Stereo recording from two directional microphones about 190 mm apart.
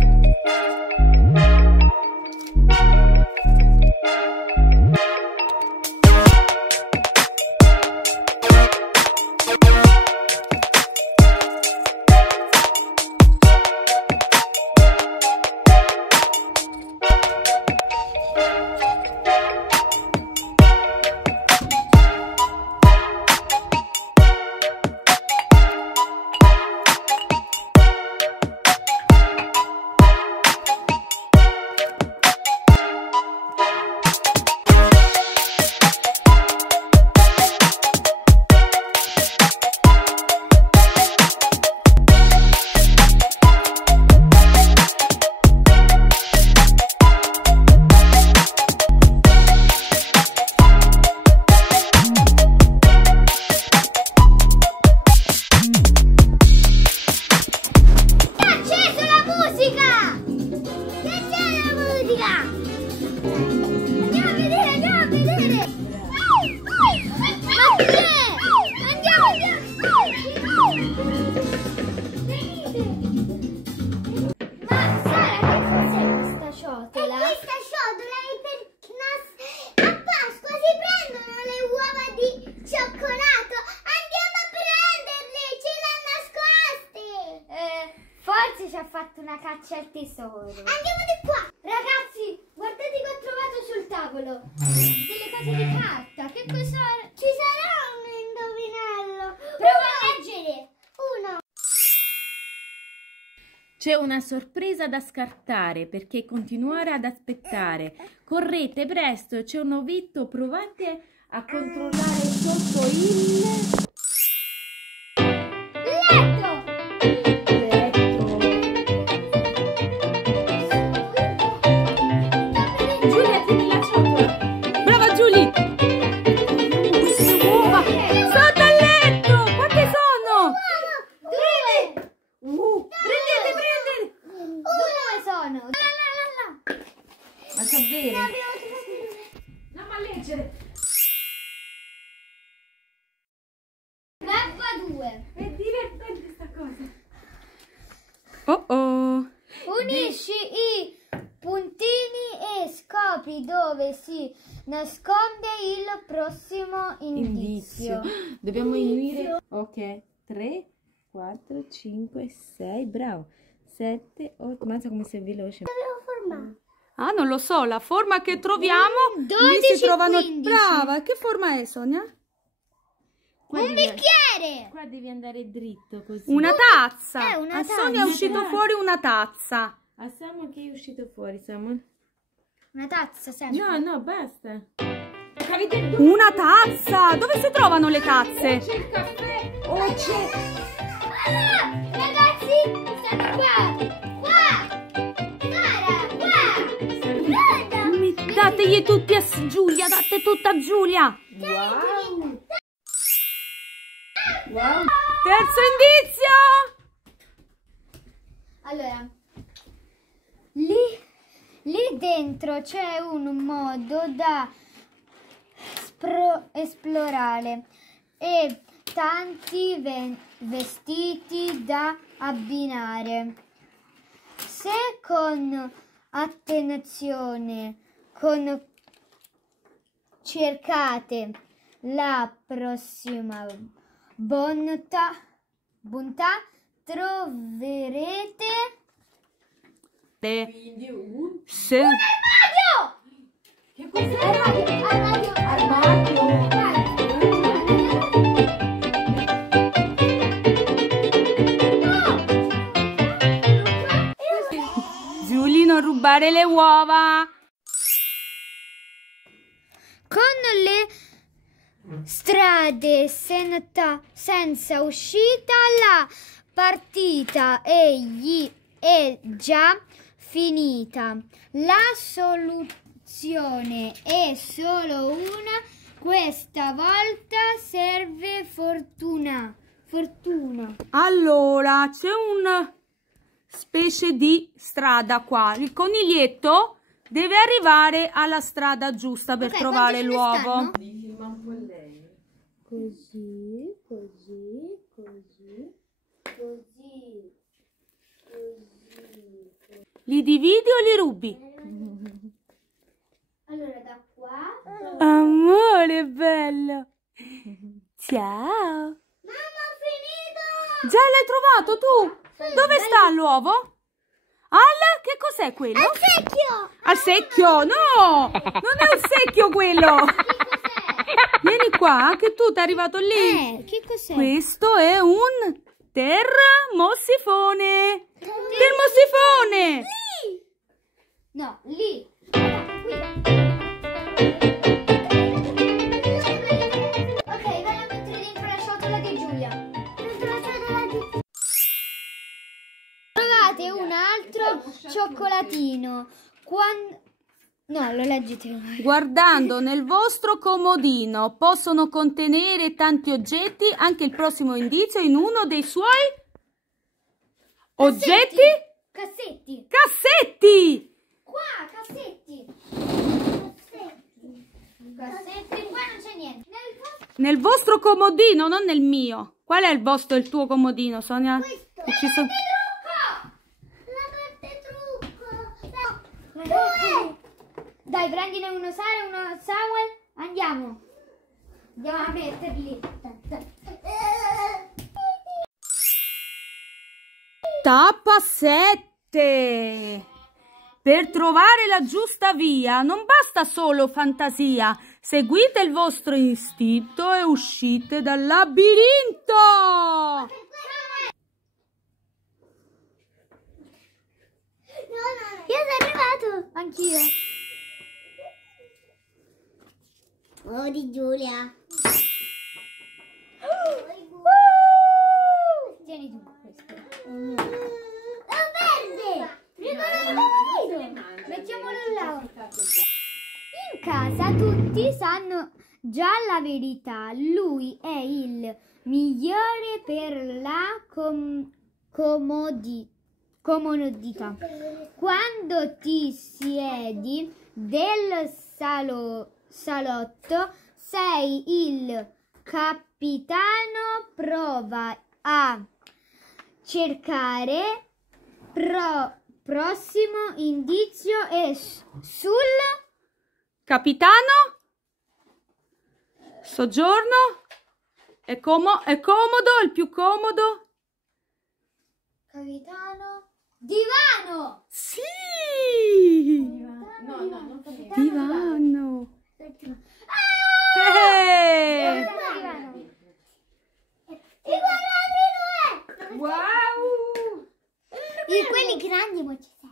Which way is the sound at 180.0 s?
35° right (ahead or behind).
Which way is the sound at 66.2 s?
Centre (ahead or behind).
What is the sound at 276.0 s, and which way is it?
A child's voice, 55° left (ahead or behind).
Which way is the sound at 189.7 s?
15° right (ahead or behind).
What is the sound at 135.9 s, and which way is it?
Child singing, 60° left (ahead or behind).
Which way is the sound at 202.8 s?
Centre (ahead or behind).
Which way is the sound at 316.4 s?
30° right (ahead or behind).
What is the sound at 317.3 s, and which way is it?
Speech, 20° right (ahead or behind).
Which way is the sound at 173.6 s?
35° left (ahead or behind).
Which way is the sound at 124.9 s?
25° right (ahead or behind).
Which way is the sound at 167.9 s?
Centre (ahead or behind).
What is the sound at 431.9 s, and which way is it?
A child's voice, centre (ahead or behind).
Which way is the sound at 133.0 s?
45° right (ahead or behind).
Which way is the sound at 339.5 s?
Centre (ahead or behind).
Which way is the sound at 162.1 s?
40° left (ahead or behind).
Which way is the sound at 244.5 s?
Centre (ahead or behind).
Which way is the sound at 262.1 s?
55° left (ahead or behind).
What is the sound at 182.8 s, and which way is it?
Speech, 60° left (ahead or behind).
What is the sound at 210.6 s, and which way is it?
Speech, 10° right (ahead or behind).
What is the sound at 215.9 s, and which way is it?
A child's voice, centre (ahead or behind).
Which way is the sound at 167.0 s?
5° right (ahead or behind).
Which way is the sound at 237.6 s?
10° left (ahead or behind).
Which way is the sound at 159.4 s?
60° left (ahead or behind).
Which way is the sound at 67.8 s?
20° right (ahead or behind).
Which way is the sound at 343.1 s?
25° left (ahead or behind).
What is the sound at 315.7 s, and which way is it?
Speech, 50° right (ahead or behind).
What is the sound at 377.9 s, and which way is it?
A child's voice, 10° right (ahead or behind).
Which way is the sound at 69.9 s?
Centre (ahead or behind).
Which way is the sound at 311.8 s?
15° right (ahead or behind).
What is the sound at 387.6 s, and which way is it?
Speech, 20° right (ahead or behind).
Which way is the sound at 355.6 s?
Centre (ahead or behind).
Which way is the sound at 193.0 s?
40° left (ahead or behind).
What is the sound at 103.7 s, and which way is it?
A woman's voice, 50° right (ahead or behind).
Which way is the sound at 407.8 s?
Centre (ahead or behind).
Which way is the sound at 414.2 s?
5° right (ahead or behind).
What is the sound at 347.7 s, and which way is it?
A woman's voice, 30° left (ahead or behind).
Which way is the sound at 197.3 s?
10° right (ahead or behind).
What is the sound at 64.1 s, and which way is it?
Music, 10° left (ahead or behind).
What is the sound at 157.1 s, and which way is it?
A woman's voice, 45° right (ahead or behind).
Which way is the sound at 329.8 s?
5° left (ahead or behind).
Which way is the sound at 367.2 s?
10° right (ahead or behind).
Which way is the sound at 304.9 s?
10° right (ahead or behind).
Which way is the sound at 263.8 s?
45° left (ahead or behind).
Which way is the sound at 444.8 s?
Centre (ahead or behind).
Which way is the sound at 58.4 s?
5° right (ahead or behind).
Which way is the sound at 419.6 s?
20° left (ahead or behind).